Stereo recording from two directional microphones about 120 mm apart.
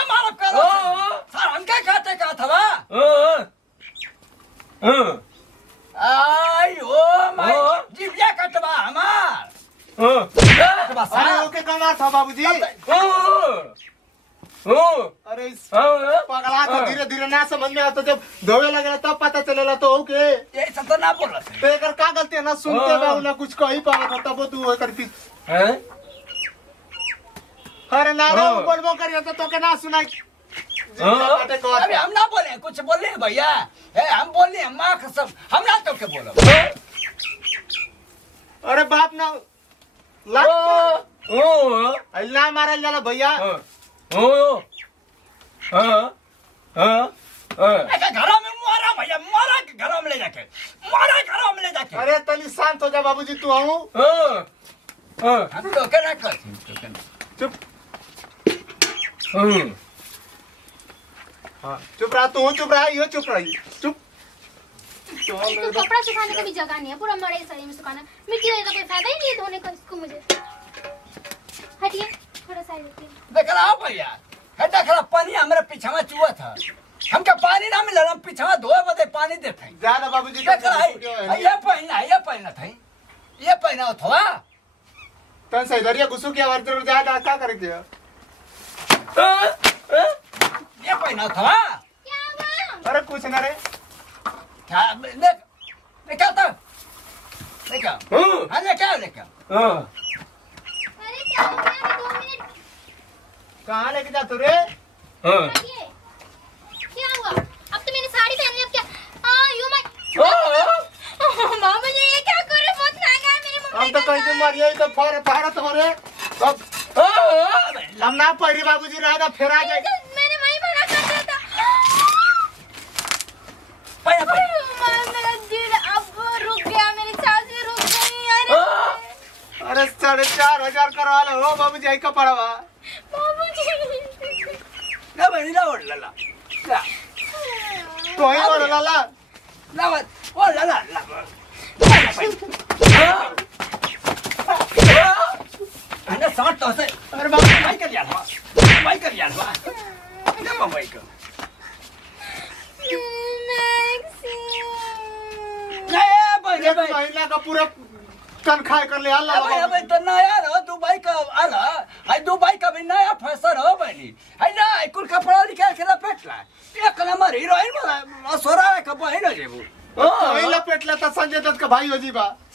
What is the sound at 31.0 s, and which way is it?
A man's voice, 5° left (ahead or behind).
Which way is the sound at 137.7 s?
20° right (ahead or behind).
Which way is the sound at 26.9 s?
20° right (ahead or behind).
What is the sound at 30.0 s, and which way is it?
Chicken, 20° right (ahead or behind).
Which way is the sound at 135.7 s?
15° right (ahead or behind).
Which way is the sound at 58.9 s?
20° right (ahead or behind).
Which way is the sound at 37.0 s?
20° right (ahead or behind).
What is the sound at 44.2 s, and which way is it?
Speech, 5° left (ahead or behind).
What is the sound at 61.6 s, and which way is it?
A man's voice, 5° left (ahead or behind).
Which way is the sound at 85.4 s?
5° left (ahead or behind).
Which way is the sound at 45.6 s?
20° right (ahead or behind).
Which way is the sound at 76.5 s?
15° right (ahead or behind).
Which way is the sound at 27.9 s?
5° left (ahead or behind).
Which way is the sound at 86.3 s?
Centre (ahead or behind).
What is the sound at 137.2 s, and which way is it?
Squawk, 20° right (ahead or behind).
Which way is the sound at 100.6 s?
5° left (ahead or behind).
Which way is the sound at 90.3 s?
Centre (ahead or behind).